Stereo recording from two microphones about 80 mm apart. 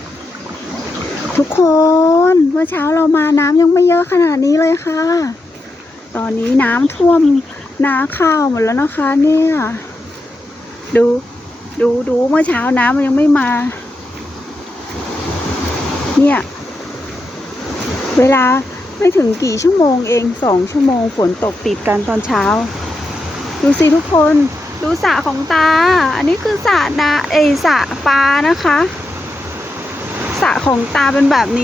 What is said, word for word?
ทุกคนเมื่อเช้าเรามาน้ำยังไม่เยอะขนาดนี้เลยค่ะตอนนี้น้ำท่วมนาข้าวหมดแล้วนะคะเนี่ยดูดูดูเมื่อเช้าน้ำมันยังไม่มาเนี่ยเวลาไม่ถึงกี่ชั่วโมงเองสองชั่วโมงฝนตกติดกันตอนเช้าดูสิทุกคนดูสระของตาอันนี้คือสระนะเอสระปลานะคะสระของตาเป็นแบบนี้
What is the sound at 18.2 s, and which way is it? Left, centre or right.
Speech, left.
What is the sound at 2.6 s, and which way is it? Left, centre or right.
Speech, left.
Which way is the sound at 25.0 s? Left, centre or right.
Centre.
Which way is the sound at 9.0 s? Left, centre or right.
Left.